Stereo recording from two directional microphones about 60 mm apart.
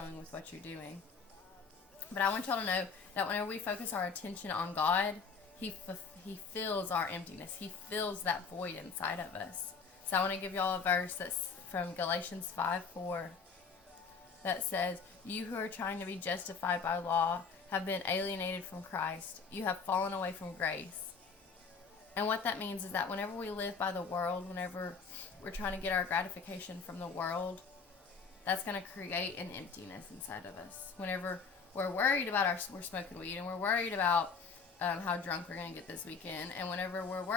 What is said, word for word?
going with what you're doing. But I want y'all to know that whenever we focus our attention on God, He He fills our emptiness. He fills that void inside of us. So I want to give y'all a verse that's from Galatians five four that says, "You who are trying to be justified by law have been alienated from Christ. You have fallen away from grace." And what that means is that whenever we live by the world, whenever we're trying to get our gratification from the world, that's going to create an emptiness inside of us. Whenever we're worried about our, we're smoking weed, and we're worried about um, how drunk we're going to get this weekend, and whenever we're worried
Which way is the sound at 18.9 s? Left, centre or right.
Left.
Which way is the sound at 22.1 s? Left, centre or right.
Left.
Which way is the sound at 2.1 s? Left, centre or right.
Left.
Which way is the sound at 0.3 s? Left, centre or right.
Left.